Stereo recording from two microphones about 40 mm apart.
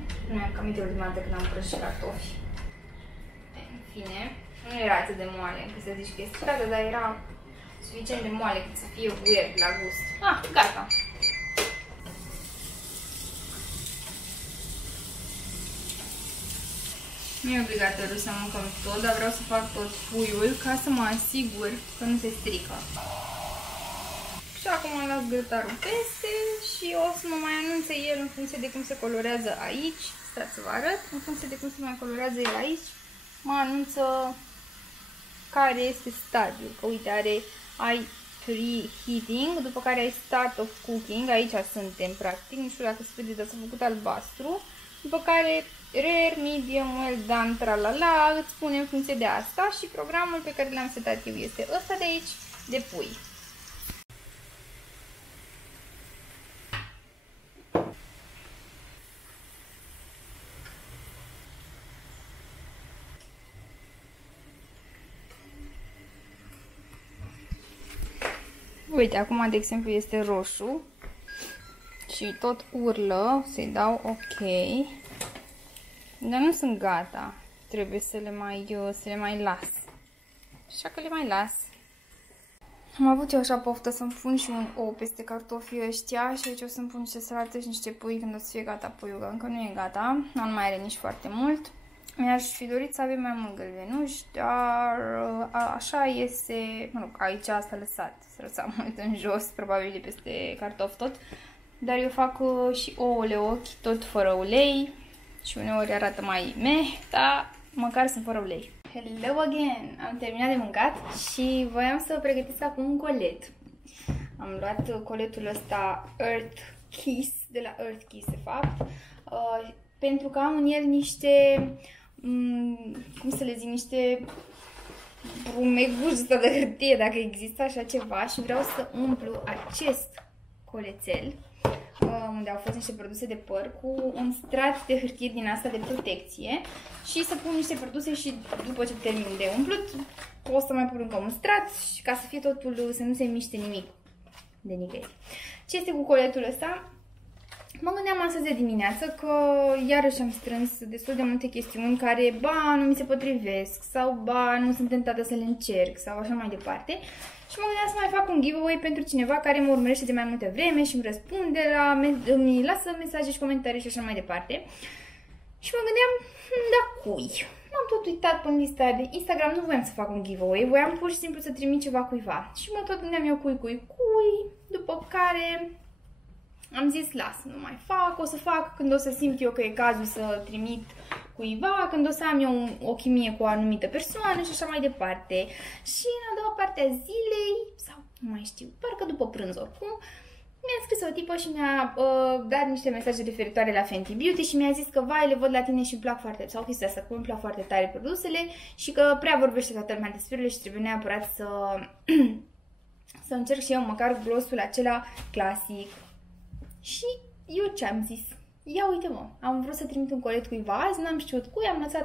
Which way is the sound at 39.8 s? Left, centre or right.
Right.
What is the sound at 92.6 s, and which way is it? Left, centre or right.
A woman's voice, centre.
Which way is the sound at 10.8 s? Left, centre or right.
Centre.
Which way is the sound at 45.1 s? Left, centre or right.
Right.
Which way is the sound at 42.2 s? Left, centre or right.
Right.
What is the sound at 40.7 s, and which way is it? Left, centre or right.
Speech, centre.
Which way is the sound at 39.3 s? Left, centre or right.
Right.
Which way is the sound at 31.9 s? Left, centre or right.
Centre.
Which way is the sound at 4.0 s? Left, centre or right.
Centre.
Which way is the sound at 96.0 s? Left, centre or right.
Centre.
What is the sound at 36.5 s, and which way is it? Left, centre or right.
Speech, centre.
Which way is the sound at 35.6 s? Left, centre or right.
Right.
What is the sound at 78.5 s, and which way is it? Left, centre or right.
A woman's voice, centre.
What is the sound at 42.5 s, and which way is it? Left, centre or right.
Speech, right.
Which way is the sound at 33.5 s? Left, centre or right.
Right.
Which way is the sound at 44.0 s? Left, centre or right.
Right.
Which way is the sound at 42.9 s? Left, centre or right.
Right.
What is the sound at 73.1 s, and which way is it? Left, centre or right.
A woman's voice, centre.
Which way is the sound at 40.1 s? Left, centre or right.
Right.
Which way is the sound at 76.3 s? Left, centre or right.
Right.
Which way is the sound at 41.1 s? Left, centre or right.
Right.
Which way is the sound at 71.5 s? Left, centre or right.
Centre.